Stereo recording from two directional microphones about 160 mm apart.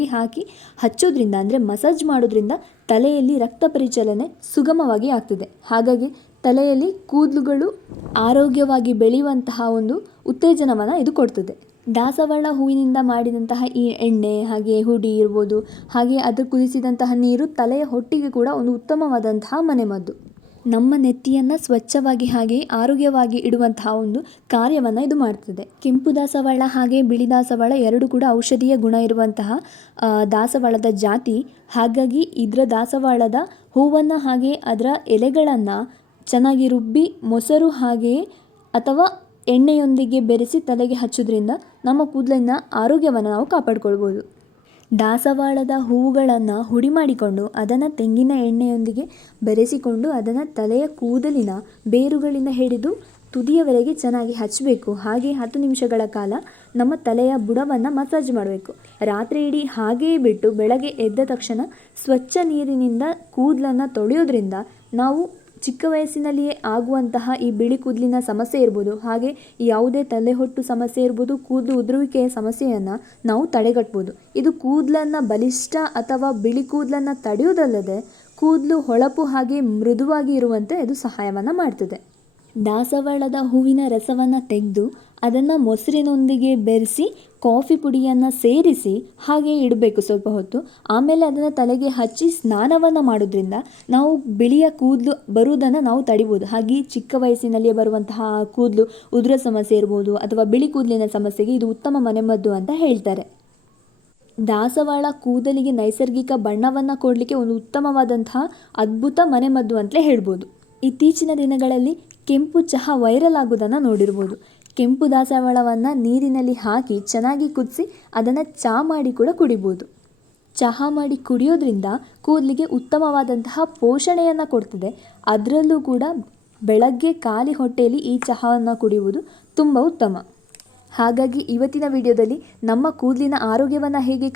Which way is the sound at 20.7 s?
50° left (ahead or behind).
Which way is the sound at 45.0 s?
35° left (ahead or behind).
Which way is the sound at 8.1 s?
40° left (ahead or behind).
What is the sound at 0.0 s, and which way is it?
A woman's voice, 45° left (ahead or behind).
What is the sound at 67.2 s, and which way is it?
A woman's voice, 15° left (ahead or behind).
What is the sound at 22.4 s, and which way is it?
A woman's voice, 55° left (ahead or behind).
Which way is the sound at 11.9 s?
40° left (ahead or behind).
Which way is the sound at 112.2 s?
35° left (ahead or behind).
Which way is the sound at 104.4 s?
35° left (ahead or behind).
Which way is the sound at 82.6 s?
40° left (ahead or behind).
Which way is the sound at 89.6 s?
35° left (ahead or behind).